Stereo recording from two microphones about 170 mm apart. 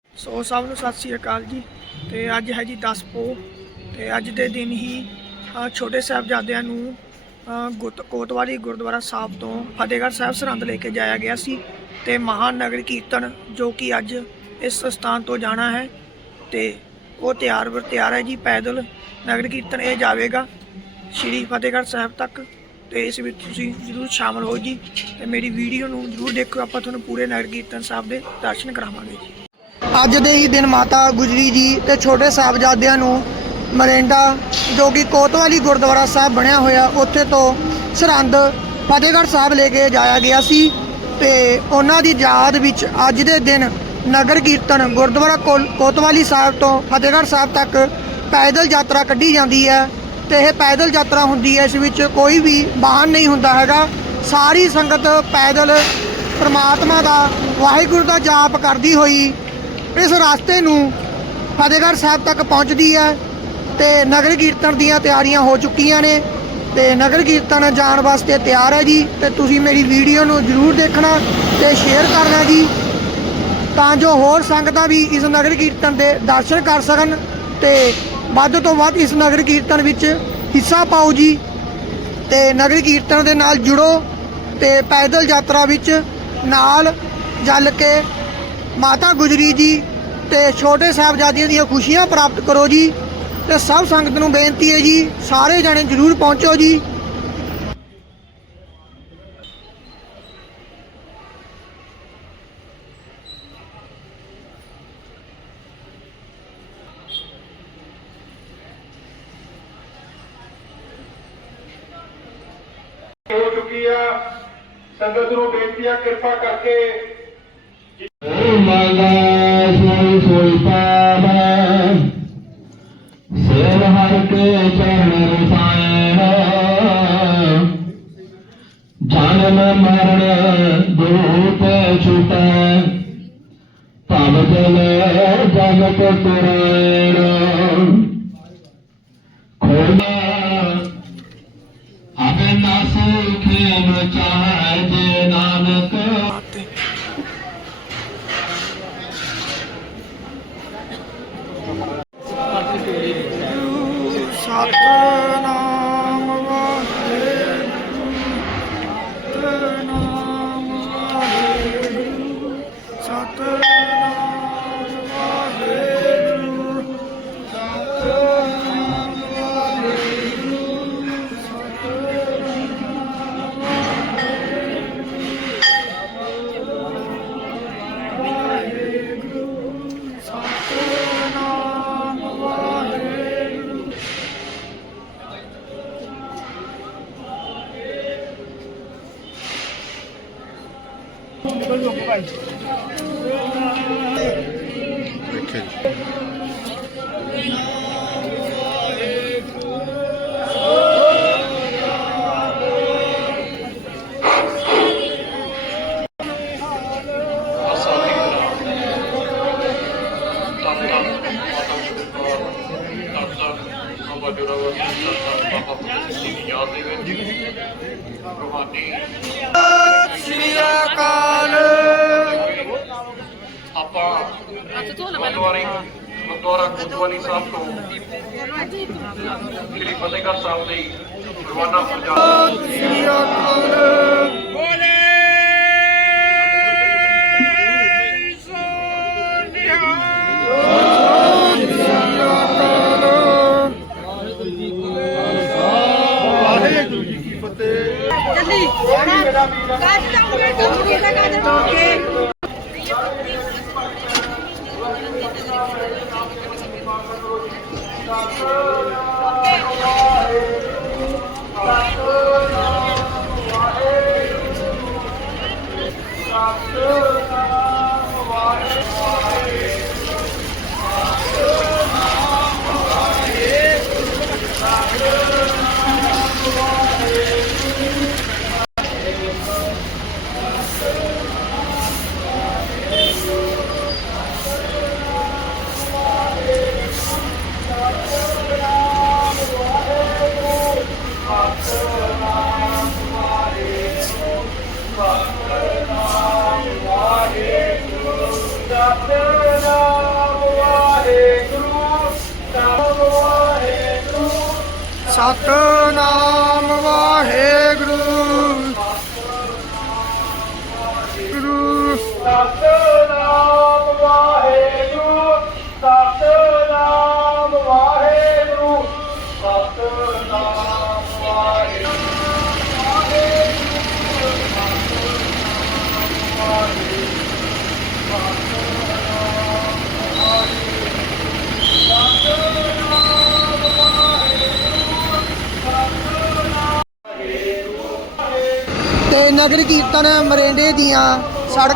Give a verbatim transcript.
ਸੋ ਸਭ ਨੂੰ ਸਤਿ ਸ਼੍ਰੀ ਅਕਾਲ ਜੀ। ਤੇ ਅੱਜ ਹੈ ਜੀ ਦਸ ਪੋਹ ਤੇ ਅੱਜ ਦੇ ਦਿਨ ਹੀ ਛੋਟੇ ਸਾਹਿਬਜ਼ਾਦਿਆਂ ਨੂੰ ਕੋਤਵਾਲੀ ਗੁਰਦੁਆਰਾ ਸਾਹਿਬ ਤੋਂ ਫਤਿਹਗੜ੍ਹ ਸਾਹਿਬ ਸਰਹੰਦ ਲੈ ਕੇ ਜਾਇਆ ਗਿਆ ਸੀ ਤੇ ਮਹਾਨਗਰ ਕੀਰਤਨ ਜੋ ਕਿ ਅੱਜ ਇਸ ਸਥਾਨ ਤੋਂ ਜਾਣਾ ਹੈ ਤੇ ਉਹ ਤਿਆਰ ਬਰ ਤਿਆਰ ਹੈ ਜੀ। ਪੈਦਲ ਨਗਰ ਕੀਰਤਨ ਇਹ ਜਾਵੇਗਾ ਸ਼੍ਰੀ ਫਤਿਹਗੜ੍ਹ ਸਾਹਿਬ ਤੱਕ ਤੇ ਇਸ ਵਿੱਚ ਤੁਸੀਂ ਜ਼ਰੂਰ ਸ਼ਾਮਲ ਹੋ ਜੀ ਤੇ ਮੇਰੀ ਵੀਡੀਓ ਨੂੰ ਜ਼ਰੂਰ ਦੇਖੋ। ਆਪਾਂ ਤੁਹਾਨੂੰ ਪੂਰੇ ਨਗਰ ਕੀਰਤਨ ਸਾਹਿਬ ਦੇ ਦਰਸ਼ਨ ਕਰਾਵਾਂਗੇ ਜੀ। ਅੱਜ ਦੇ ਹੀ ਦਿਨ ਮਾਤਾ ਗੁਜਰੀ ਜੀ ਤੇ ਛੋਟੇ ਸਾਹਿਬਜ਼ਾਦਿਆਂ ਨੂੰ ਮਰਿੰਡਾ ਜੋ ਕਿ ਕੋਤਵਾਲੀ ਗੁਰਦੁਆਰਾ ਸਾਹਿਬ ਬਣਿਆ ਹੋਇਆ ਉੱਥੇ ਤੋਂ ਸਰਹੰਦ ਫਤਿਹਗੜ੍ਹ ਸਾਹਿਬ ਲੈ ਕੇ ਜਾਇਆ ਗਿਆ ਸੀ ਤੇ ਉਹਨਾਂ ਦੀ ਯਾਦ ਵਿੱਚ ਅੱਜ ਦੇ ਦਿਨ ਨਗਰ ਕੀਰਤਨ ਗੁਰਦੁਆਰਾ ਕੋਤਵਾਲੀ ਸਾਹਿਬ ਤੋਂ ਫਤਿਹਗੜ੍ਹ ਸਾਹਿਬ ਤੱਕ ਪੈਦਲ ਯਾਤਰਾ ਕੱਢੀ ਜਾਂਦੀ ਹੈ ਤੇ ਇਹ ਪੈਦਲ ਯਾਤਰਾ ਹੁੰਦੀ ਹੈ। ਇਸ ਵਿੱਚ ਕੋਈ ਵੀ ਵਾਹਨ ਨਹੀਂ ਹੁੰਦਾ ਹੈਗਾ। ਸਾਰੀ ਸੰਗਤ ਪੈਦਲ ਪਰਮਾਤਮਾ ਦਾ ਵਾਹਿਗੁਰੂ ਦਾ ਜਾਪ ਕਰਦੀ ਹੋਈ ਇਸ ਰਸਤੇ ਨੂੰ ਫਤਿਹਗੜ੍ਹ ਸਾਹਿਬ ਤੱਕ ਪਹੁੰਚਦੀ ਹੈ ਤੇ ਨਗਰ ਕੀਰਤਨ ਦੀਆਂ ਤਿਆਰੀਆਂ ਹੋ ਚੁੱਕੀਆਂ ਨੇ ਤੇ ਨਗਰ ਕੀਰਤਨ ਜਾਣ ਵਾਸਤੇ ਤਿਆਰ ਹੈ ਜੀ। ਤੇ ਤੁਸੀਂ ਮੇਰੀ ਵੀਡੀਓ ਨੂੰ ਜ਼ਰੂਰ ਦੇਖਣਾ ਤੇ ਸ਼ੇਅਰ ਕਰਨਾ ਜੀ ਤਾਂ ਜੋ ਹੋਰ ਸੰਗਤਾਂ ਵੀ ਇਸ ਨਗਰ ਕੀਰਤਨ ਦੇ ਦਰਸ਼ਨ ਕਰ ਸਕਣ ਤੇ ਵੱਧ ਤੋਂ ਵੱਧ ਇਸ ਨਗਰ ਕੀਰਤਨ ਵਿੱਚ ਹਿੱਸਾ ਪਾਓ ਜੀ ਤੇ ਨਗਰ ਕੀਰਤਨ ਦੇ ਨਾਲ ਜੁੜੋ ਤੇ ਪੈਦਲ ਯਾਤਰਾ ਵਿੱਚ ਨਾਲ ਚੱਲ ਕੇ ਮਾਤਾ ਗੁਜਰੀ ਜੀ ਤੇ ਛੋਟੇ ਸਾਹਿਬਜ਼ਾਦਿਆਂ ਦੀਆਂ ਖੁਸ਼ੀਆਂ ਪ੍ਰਾਪਤ ਕਰੋ ਜੀ। ਤੇ ਸਭ ਸੰਗਤ ਨੂੰ ਬੇਨਤੀ ਹੈ ਜੀ ਸਾਰੇ ਜਣੇ ਜ਼ਰੂਰ ਪਹੁੰਚੋ ਜੀ। ਹੋ ਚੁੱਕੀ ਆ ਸੰਗਤ ਨੂੰ ਬੇਨਤੀ ਆ ਕਿਰਪਾ ਕਰਕੇ ਮਾਲਾ ਸੋਈ ਸੋਈ ਪਾਵੇ ਸਿਰ ਹਰ ਕੇ ਚਰਨ ਰਸਾਇਣ ਜਨਮ ਮਰਨ ਦੂਤ ਛੁਟੈ ਭਵ ਜਲ ਜਗਤ ਤੁਰੈਣ ਖੋਲਾ ਅਬੇ ਨਾ ਸੁਖੇ ਨ ਚਾਹੈ ਜੇ ਨਾਨਕ ਸਤਨਾਮ ਵਾਹਿਗੁਰੂ ਸਤਨਾਮ ਵਾਹਿਗੁਰੂ ਸਤਨਾਮ ਵਾਹਿਗੁਰੂ ਸਤਨਾਮ ਵਾਹਿਗੁਰੂ ਸ੍ਰੀ ਅਕਾਲ। ਆਪਾਂ ਗੁਰਦੁਆਰੇ ਗੁਰਦੁਆਰਾ ਕੋਤਵਾਲੀ ਸਾਹਿਬ ਤੋਂ ਸ੍ਰੀ ਫਤਿਹਗੜ੍ਹ ਸਾਹਿਬ ਦੇ ਰਵਾਨਾ ਹੋ ਜਾਵਾਂਗੇ। ਸ੍ਰੀ ਅਕਾਲ। ਬੋਲੇ ਸੋਨਿਹਾ। ਸਤਨਾਮ ਵਾਹਿਗੁਰੂ ਗੁਰੂ। ਸਤਨਾਮ ਵਾਹਿਗੁਰੂ ਸਤਨਾਮ ਵਾਹਿਗੁਰੂ ਸਤਨਾਮ ਵਾਹਿਗੁਰੂ। ਤੇ ਨਗਰ ਕੀਰਤਨ ਮਰਿੰਡੇ ਦੀਆਂ ਸੜਕ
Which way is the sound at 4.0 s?
Centre (ahead or behind).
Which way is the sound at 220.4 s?
Centre (ahead or behind).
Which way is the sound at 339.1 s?
35° right (ahead or behind).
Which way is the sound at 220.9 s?
Centre (ahead or behind).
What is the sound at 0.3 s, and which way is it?
A man's voice, centre (ahead or behind).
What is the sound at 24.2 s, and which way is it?
Speech, centre (ahead or behind).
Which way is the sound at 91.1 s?
20° right (ahead or behind).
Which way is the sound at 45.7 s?
20° right (ahead or behind).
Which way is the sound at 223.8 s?
55° left (ahead or behind).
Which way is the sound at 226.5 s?
25° left (ahead or behind).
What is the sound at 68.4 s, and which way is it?
A woman's voice, 20° right (ahead or behind).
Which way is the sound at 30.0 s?
25° right (ahead or behind).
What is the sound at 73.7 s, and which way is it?
A woman's voice, 20° right (ahead or behind).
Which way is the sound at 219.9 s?
40° left (ahead or behind).